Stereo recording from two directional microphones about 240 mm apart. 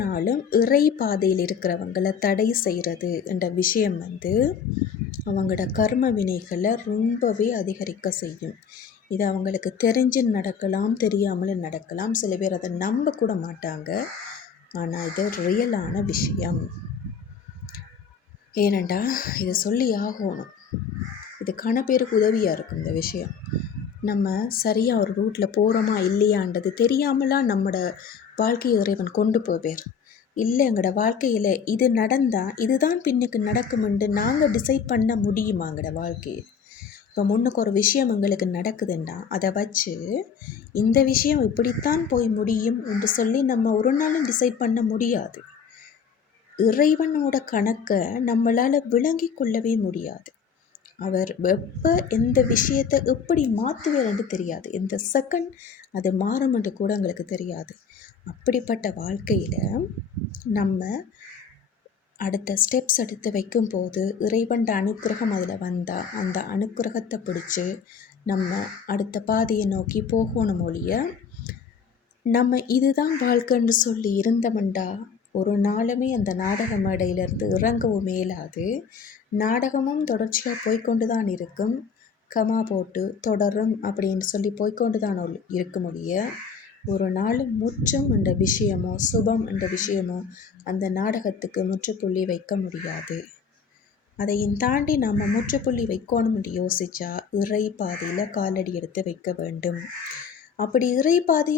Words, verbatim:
ஆனாலும் இறை பாதையில் இருக்கிறவங்களை தடை செய்கிறது என்ற விஷயம் வந்து அவங்களோட கர்ம வினைகளை ரொம்பவே அதிகரிக்க செய்யும். இது அவங்களுக்கு தெரிஞ்சு நடக்கலாம், தெரியாமலும் நடக்கலாம். சில பேர் அதை நம்ப கூட மாட்டாங்க. ஆனால் இது ரியலான விஷயம். ஏனண்டா இதை சொல்லி ஆகணும். இது கண பேருக்கு உதவியாக இருக்கும். இந்த விஷயம் நம்ம சரியாக ஒரு ரூட்டில் போகிறோமா இல்லையான்றது தெரியாமலாம் நம்மளோட வாழ்க்கையை இறைவன் கொண்டு போவேர். இல்லை எங்களோட வாழ்க்கையில் இது நடந்தால் இதுதான் பின்னுக்கு நடக்குமென்று நாங்கள் டிசைட் பண்ண முடியுமா? எங்களோட வாழ்க்கையில் இப்போ முன்னுக்கு ஒரு விஷயம் எங்களுக்கு நடக்குதுன்னா அதை வச்சு இந்த விஷயம் இப்படித்தான் போய் முடியும் என்று சொல்லி நம்ம ஒரு நாளும் டிசைட் பண்ண முடியாது. இறைவனோட கணக்கை நம்மளால் விளங்கி கொள்ளவே முடியாது. அவர் எப்போ எந்த விஷயத்தை எப்படி மாற்றுவார் என்று தெரியாது. எந்த செகண்ட் அது மாறும் என்று கூட எங்களுக்கு தெரியாது. அப்படிப்பட்ட வாழ்க்கையில் நம்ம அடுத்த ஸ்டெப்ஸ் எடுத்து வைக்கும்போது இறைவன் அனுக்கிரகம் அதில் வந்தால் அந்த அனுக்கிரகத்தை பிடிச்சி நம்ம அடுத்த பாதையை நோக்கி போகணும் ஒழிய நம்ம இதுதான் வாழ்க்கைன்னு சொல்லி இருந்தோம்டா ஒரு நாளுமே அந்த நாடக மேடையிலிருந்து இறங்கவும் மேலாது. நாடகமும் தொடர்ச்சியாக போய்கொண்டு தான் இருக்கும். கமா போட்டு தொடரும் அப்படின்னு சொல்லி போய்கொண்டு தான் இருக்க முடிய ஒரு நாள் முற்றும் என்ற விஷயமோ சுபம் என்ற விஷயமோ அந்த நாடகத்துக்கு முற்றுப்புள்ளி வைக்க முடியாது. அதையும் தாண்டி நாம் முற்றுப்புள்ளி வைக்கணும்னு யோசித்தா இறை பாதையில் காலடி எடுத்து வைக்க வேண்டும். அப்படி இறை பாதையில்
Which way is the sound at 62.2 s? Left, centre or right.
Left.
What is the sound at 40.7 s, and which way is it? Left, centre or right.
A woman's voice, left.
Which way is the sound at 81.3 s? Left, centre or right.
Left.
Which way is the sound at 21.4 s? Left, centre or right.
Left.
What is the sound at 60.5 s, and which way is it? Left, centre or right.
A woman's voice, left.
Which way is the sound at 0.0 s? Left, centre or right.
Left.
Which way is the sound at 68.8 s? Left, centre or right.
Left.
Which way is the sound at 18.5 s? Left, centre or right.
Left.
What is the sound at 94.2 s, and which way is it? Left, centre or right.
A woman's voice, left.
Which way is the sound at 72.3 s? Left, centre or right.
Left.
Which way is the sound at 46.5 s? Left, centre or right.
Left.